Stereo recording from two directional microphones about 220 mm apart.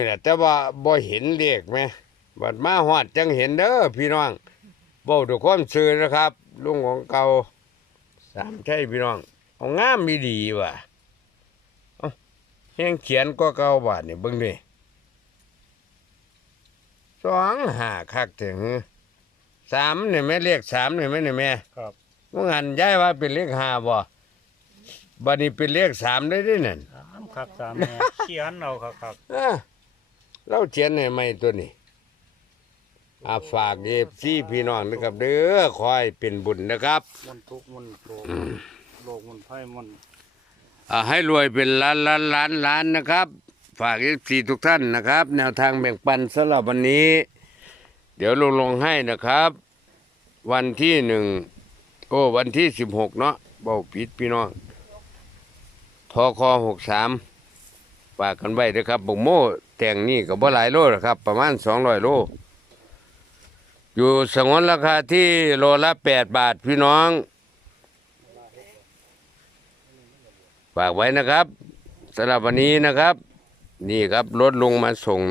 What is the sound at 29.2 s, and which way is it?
Speech, 5° left (ahead or behind).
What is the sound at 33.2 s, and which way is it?
Speech, 25° left (ahead or behind).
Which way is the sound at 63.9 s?
5° right (ahead or behind).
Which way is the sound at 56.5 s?
Centre (ahead or behind).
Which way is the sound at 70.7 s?
5° right (ahead or behind).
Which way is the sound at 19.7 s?
10° left (ahead or behind).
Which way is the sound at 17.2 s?
5° left (ahead or behind).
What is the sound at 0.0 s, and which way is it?
Speech, 15° left (ahead or behind).